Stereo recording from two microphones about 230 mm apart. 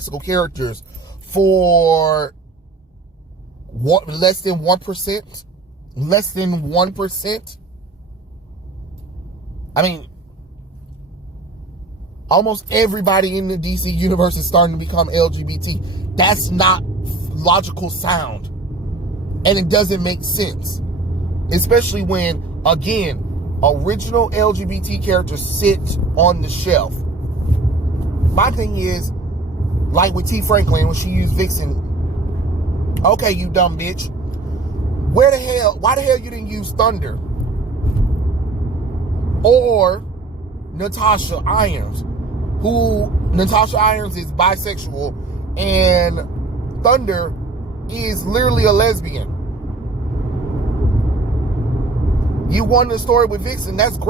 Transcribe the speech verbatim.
characters for one, less than one percent, less than one percent. I mean, almost everybody in the D C universe is starting to become L G B T. That's not logical sound. And it doesn't make sense. Especially when, again, original L G B T characters sit on the shelf. My thing is, like with T. Franklin, when she used Vixen, okay, you dumb bitch. Where the hell, why the hell you didn't use Thunder? Or Natasha Irons, who, Natasha Irons is bisexual, and Thunder is literally a lesbian. You won the story with Vixen, that's great.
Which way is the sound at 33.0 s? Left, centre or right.
Centre.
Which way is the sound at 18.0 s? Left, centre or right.
Centre.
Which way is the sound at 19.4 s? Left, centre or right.
Centre.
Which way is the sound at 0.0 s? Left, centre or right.
Centre.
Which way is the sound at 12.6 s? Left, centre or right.
Centre.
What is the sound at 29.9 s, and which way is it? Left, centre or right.
Speech, centre.